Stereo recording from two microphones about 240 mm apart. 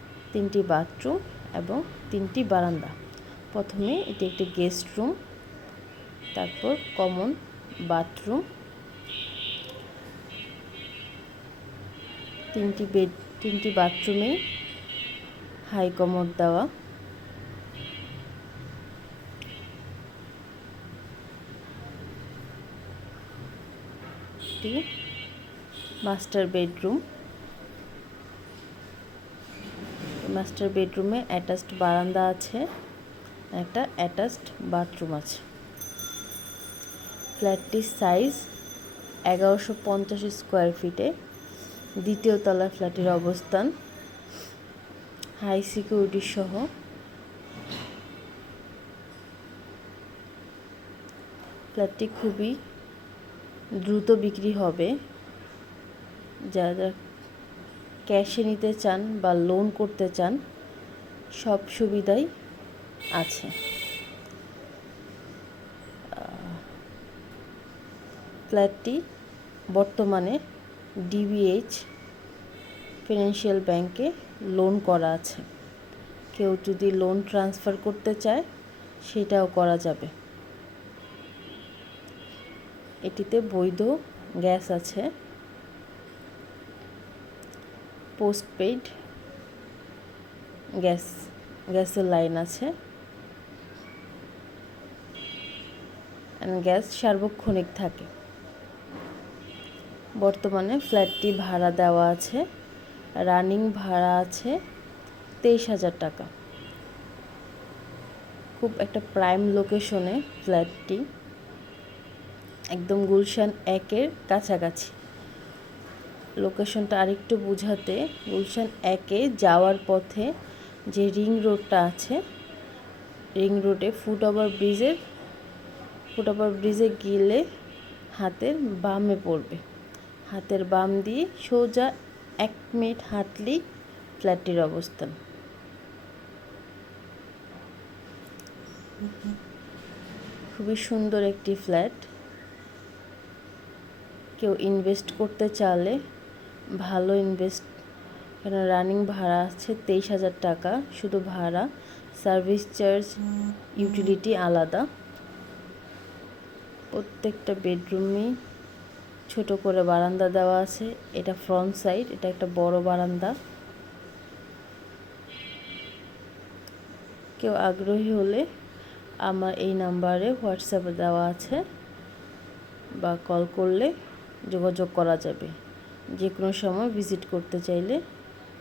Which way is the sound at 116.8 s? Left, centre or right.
Centre.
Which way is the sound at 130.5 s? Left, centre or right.
Centre.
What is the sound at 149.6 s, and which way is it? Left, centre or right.
Speech, right.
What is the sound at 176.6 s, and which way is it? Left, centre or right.
A woman's voice, centre.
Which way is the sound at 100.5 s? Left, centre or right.
Centre.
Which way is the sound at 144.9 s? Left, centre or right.
Right.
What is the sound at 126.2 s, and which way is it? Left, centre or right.
A woman's voice, centre.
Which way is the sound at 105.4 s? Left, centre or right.
Right.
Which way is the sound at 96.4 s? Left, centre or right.
Centre.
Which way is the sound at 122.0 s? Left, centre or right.
Right.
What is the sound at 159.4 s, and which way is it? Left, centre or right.
A woman's voice, centre.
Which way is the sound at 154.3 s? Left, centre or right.
Centre.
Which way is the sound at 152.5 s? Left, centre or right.
Right.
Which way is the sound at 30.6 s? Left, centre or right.
Centre.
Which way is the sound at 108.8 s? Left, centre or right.
Centre.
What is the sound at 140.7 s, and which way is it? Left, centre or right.
Speech, right.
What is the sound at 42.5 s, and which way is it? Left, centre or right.
A woman's voice, centre.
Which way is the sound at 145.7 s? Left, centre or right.
Centre.